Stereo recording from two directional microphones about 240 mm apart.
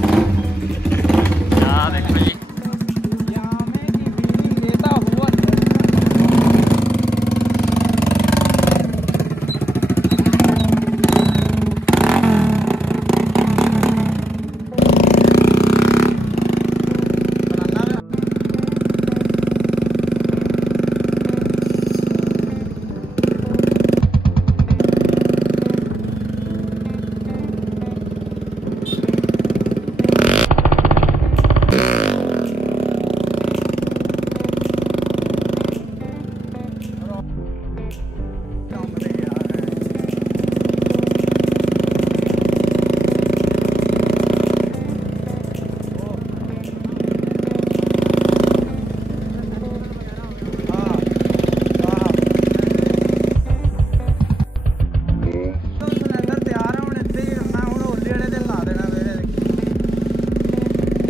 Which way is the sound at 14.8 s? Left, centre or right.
Left.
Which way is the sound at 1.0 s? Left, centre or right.
Centre.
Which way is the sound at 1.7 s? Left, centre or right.
Centre.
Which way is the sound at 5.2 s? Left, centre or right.
Centre.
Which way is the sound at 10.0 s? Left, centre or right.
Centre.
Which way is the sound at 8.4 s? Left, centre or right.
Centre.